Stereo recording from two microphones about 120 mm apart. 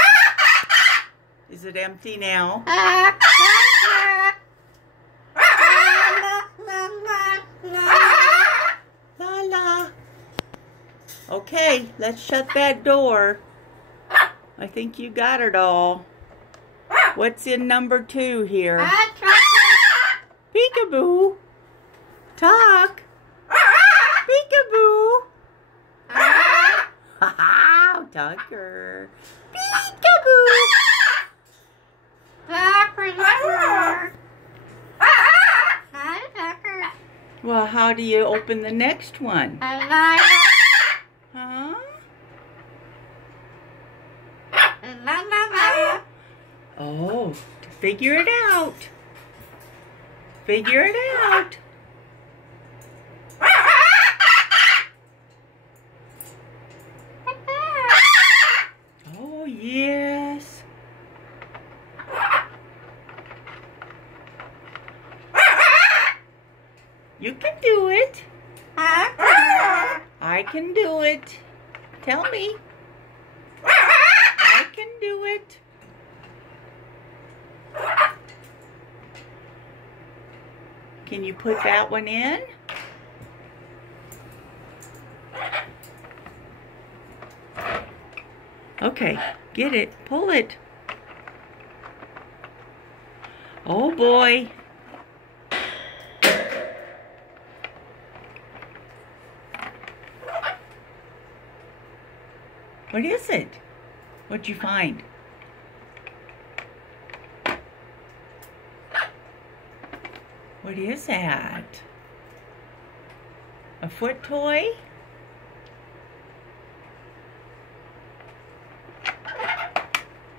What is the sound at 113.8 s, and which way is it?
Speech, 65° left (ahead or behind).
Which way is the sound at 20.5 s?
65° left (ahead or behind).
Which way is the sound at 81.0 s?
45° left (ahead or behind).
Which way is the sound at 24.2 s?
60° left (ahead or behind).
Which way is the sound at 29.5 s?
55° left (ahead or behind).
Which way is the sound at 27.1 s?
55° left (ahead or behind).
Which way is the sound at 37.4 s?
40° left (ahead or behind).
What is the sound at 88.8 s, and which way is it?
Speech, 90° left.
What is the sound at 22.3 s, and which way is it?
Speech, 55° left (ahead or behind).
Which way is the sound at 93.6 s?
60° left (ahead or behind).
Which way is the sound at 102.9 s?
70° left (ahead or behind).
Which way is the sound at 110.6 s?
60° left (ahead or behind).